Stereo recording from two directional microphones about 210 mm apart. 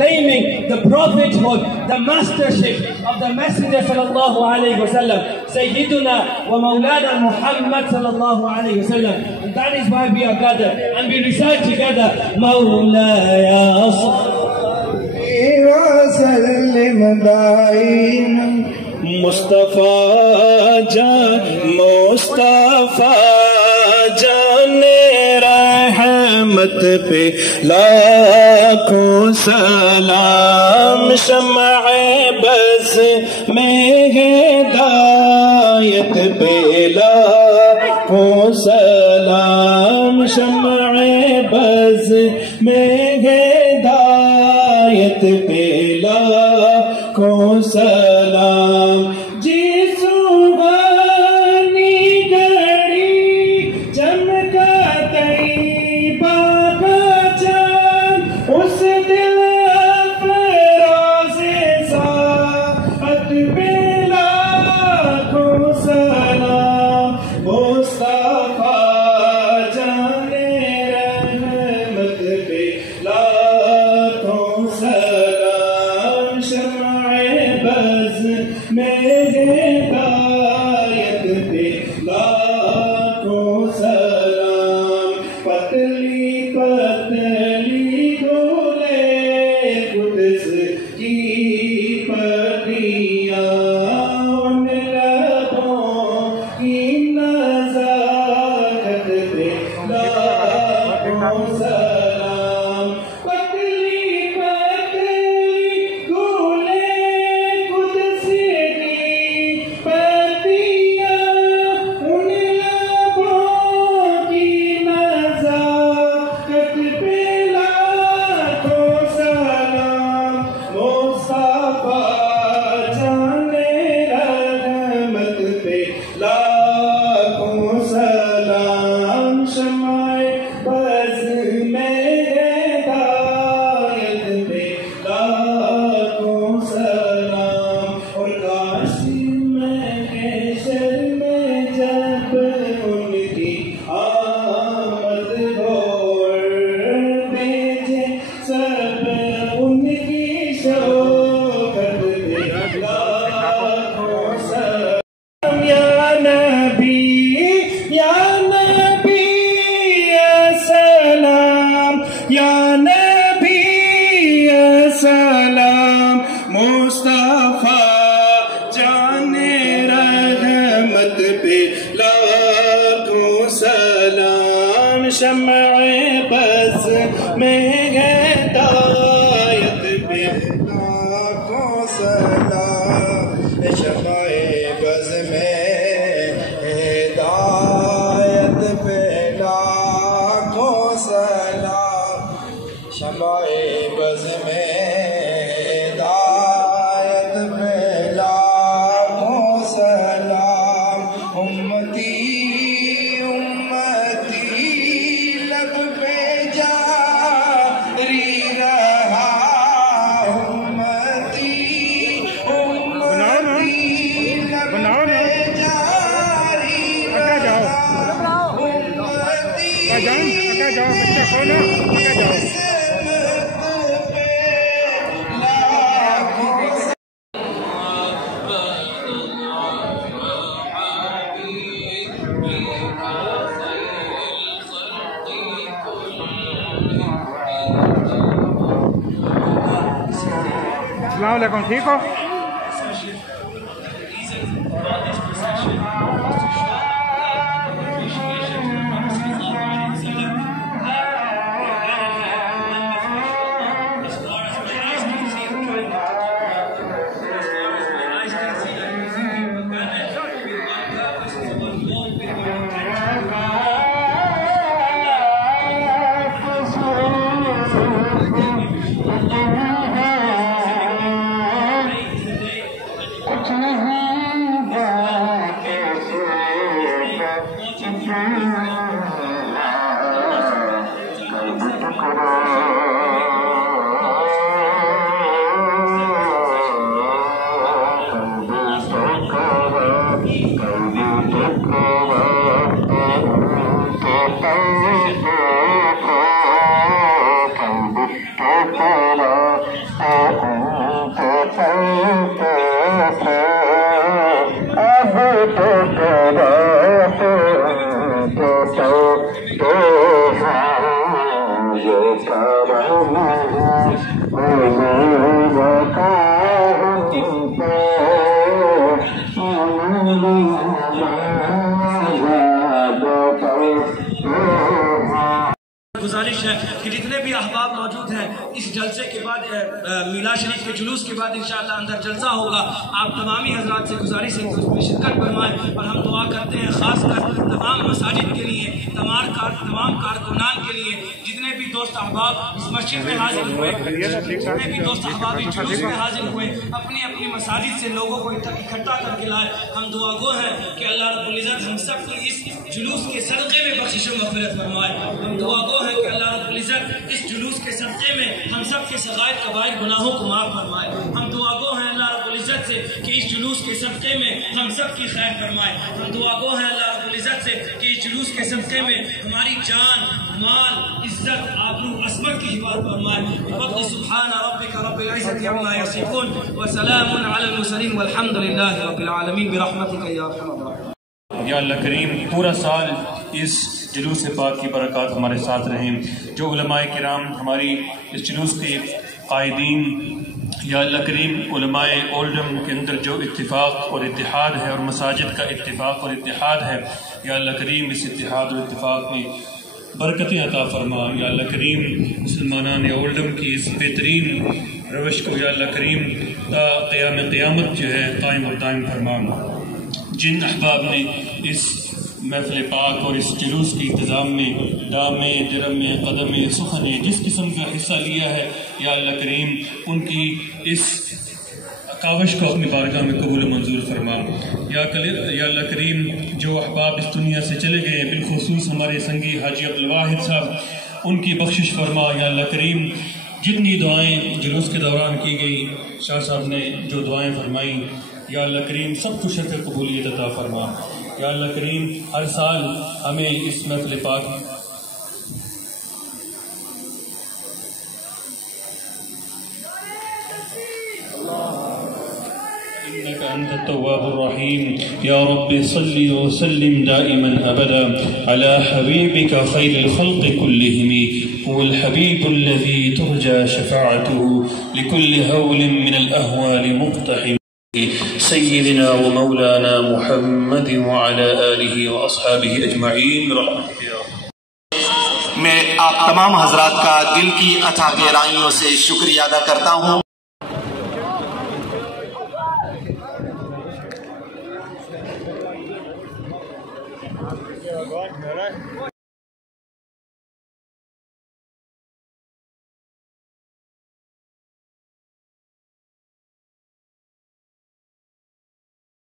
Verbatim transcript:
claiming the prophethood, the mastership of the Messenger sallallahu alayhi wa sallam, Sayyiduna wa Mawlana Muhammad sallallahu alayhi wa sallam. And that is why we are gathered and we recite together, Mawlaya salli wa sallim da'in Mustafa Jan, Mustafa Jane Rahmat pe लाखों सलाम शम्अ buzz में हिदायत पे लाखों सलाम शम्अ buzz में हिदायत पे लाखों सलाम शम्अ बज़ में हिदायत पे लाखों सलाम शम्अ बज़ में हिदायत पे लाखों सलाम शम्अ बज़ में हिदायत पे लाखों सलाम उम्मती अस्सलामुअलैकुम, ठीक हो? गुजारिश है कि जितने भी अहबाब मौजूद हैं इस जलसे के बाद मीला शरीफ के जुलूस के बाद इंशाअल्लाह अंदर जलसा होगा। आप तमामी हजरात से गुजारिश है उसमें शिरकत फरमाएं और हम दुआ करते हैं खासकर तमाम मसाजिद के लिए, तमाम कार तमाम कारकुनान के लिए, जितने भी दोस्त अहबाब इस मस्जिद में हाजिर हुए, जितने भी दोस्त अहबाब इस जुलूस में हाजिर हुए, अपनी अपनी मसाजिद से लोगों को इकट्ठा करके लाए। हम दुआ गो हैं कि अल्लाह रब्बुल इज्जत हम सबको इस जुलूस के सदक़े में बख्शिश व मग़फ़िरत फरमाए। हम दुआ गो हैं कि अल्लाह रब्बुल इज्जत इस जुलूस के सदक़े में हम सब के सगायर कबायर गुनाहों को माफ़ फरमाए। हम दुआ गो हैं अल्लाह रब्बुल इज्जत से कि इस जुलूस के सदक़े में हम सब की खैर फरमाए। हम दुआ गो हैं अल्लाह रब्बुल इज्जत से कि इस जुलूस के सदक़े में हमारी जान, माल, इज्जत, आबरू, असमत की हिफाज़त फरमाए। वक़्त सुब्हान रब्बिका रब्बिल इज़्ज़ति अम्मा यसिफ़ून व सलामुन अलल मुरसलीन वल्हम्दुलिल्लाहि रब्बिल आलमीन बिरहमतिका या अरहमर राहिमीन। या अल्लाह करीम पूरा साल इस जुलूस पाक की बरक़ात हमारे साथ रहें। जो उलमाए किराम हमारी इस जुलूस के कायदीन, या अल्लाह करीम उलमाए ओल्डम के अंदर जो इत्तिफ़ाक़ और इत्तिहाद है और मसाजिद का इत्तिफ़ाक़ और इत्तिहाद है, या अल्लाह करीम इस इत्तिहाद और इत्तिफ़ाक़ में बरकतें अता फरमा। या अल्लाह करीम मुसलमानान ओल्डम की इस बेहतरीन रवश को या अल्लाह करीम ता क़याम क़यामत जो है कायम और दायम फरमा। जिन अहबाब ने इस महफ़िल पाक और इस जुलूस के इंतज़ाम में दामे दिरमे कदमे सुखने जिस किस्म का हिस्सा लिया है, या अल्लाह करीम उनकी इस कावश को अपनी बारगाह में कबूल मंजूर फरमा। या या अल्लाह करीम जो अहबाब इस दुनिया से चले गए, बिलखुसूस हमारे संगी हाजी अब्दुल वाहिद साहब, उनकी बख्शिश फरमा। या अल्लाह करीम जितनी दुआएँ जुलूस के दौरान की गई, शाह साहब ने जो दुआएँ फरमाई, या अल्लाह करीम सब कुछ शर्त कबूलियत अता फरमा। या अल्लाह करीम हर साल हमें इस महफ़िल पाक अन्त तव्वाबुर रहीम। या रब्बि सल्लि व सल्लिम दाइमन अबदा अला हबीबिका खैरिल खल्क़ि कुल्लिहिम हुवल हबीबुल्लज़ी तुरजा शफ़ाअतुहु लिकुल्लि हौलिन मिनल अहवालि मुक़्तहिम सय्यिदिना व मौलाना मुहम्मद व अला आलिहि व अस्हाबिहि अजमईन। मैं आप तमाम हजरात का दिल की अथाह गहराइयों से शुक्रिया अदा करता हूँ।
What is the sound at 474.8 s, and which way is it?
Music, 5° left (ahead or behind).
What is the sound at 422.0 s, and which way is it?
A man's voice, 45° right (ahead or behind).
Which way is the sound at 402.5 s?
50° right (ahead or behind).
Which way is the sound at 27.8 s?
15° left (ahead or behind).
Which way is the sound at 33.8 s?
25° left (ahead or behind).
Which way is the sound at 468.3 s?
5° right (ahead or behind).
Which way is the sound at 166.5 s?
55° left (ahead or behind).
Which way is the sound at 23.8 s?
45° left (ahead or behind).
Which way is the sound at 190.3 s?
30° left (ahead or behind).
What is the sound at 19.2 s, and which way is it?
Mantra, 35° left (ahead or behind).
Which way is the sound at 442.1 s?
30° right (ahead or behind).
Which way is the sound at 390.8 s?
10° right (ahead or behind).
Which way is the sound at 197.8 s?
25° left (ahead or behind).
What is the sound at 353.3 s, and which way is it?
A man's voice, 45° right (ahead or behind).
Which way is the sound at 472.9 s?
15° right (ahead or behind).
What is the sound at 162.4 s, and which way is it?
Singing, 40° left (ahead or behind).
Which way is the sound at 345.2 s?
Centre (ahead or behind).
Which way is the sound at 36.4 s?
20° left (ahead or behind).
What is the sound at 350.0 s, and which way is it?
A man's voice, 20° right (ahead or behind).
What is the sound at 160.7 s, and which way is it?
Music, 30° left (ahead or behind).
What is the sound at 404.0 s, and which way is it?
A man's voice, 55° right (ahead or behind).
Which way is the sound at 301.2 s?
15° right (ahead or behind).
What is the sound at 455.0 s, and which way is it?
A man's voice, 35° right (ahead or behind).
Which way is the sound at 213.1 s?
35° right (ahead or behind).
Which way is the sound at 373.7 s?
20° right (ahead or behind).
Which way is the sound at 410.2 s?
45° right (ahead or behind).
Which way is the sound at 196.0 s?
30° left (ahead or behind).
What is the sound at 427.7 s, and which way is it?
A man's voice, 50° right (ahead or behind).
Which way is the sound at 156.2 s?
5° left (ahead or behind).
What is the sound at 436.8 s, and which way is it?
Speech, 40° right (ahead or behind).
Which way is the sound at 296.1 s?
20° right (ahead or behind).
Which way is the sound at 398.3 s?
20° right (ahead or behind).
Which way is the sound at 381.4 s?
Centre (ahead or behind).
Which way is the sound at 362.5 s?
20° right (ahead or behind).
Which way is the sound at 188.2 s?
35° left (ahead or behind).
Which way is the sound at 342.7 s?
5° right (ahead or behind).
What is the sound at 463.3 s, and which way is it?
A man's voice, 40° right (ahead or behind).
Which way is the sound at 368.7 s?
50° right (ahead or behind).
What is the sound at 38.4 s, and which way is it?
Mantra, 25° left (ahead or behind).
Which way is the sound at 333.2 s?
5° right (ahead or behind).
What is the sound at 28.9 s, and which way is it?
Mantra, 20° left (ahead or behind).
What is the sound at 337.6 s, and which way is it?
Speech, centre (ahead or behind).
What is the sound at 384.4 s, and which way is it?
A man's voice, 15° right (ahead or behind).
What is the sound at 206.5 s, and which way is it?
Music, 30° left (ahead or behind).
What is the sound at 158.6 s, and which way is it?
Music, 25° left (ahead or behind).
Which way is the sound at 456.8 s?
35° right (ahead or behind).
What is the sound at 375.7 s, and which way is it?
A man's voice, 10° right (ahead or behind).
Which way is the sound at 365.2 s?
40° right (ahead or behind).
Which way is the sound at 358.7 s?
30° right (ahead or behind).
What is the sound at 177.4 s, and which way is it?
Chant, 40° left (ahead or behind).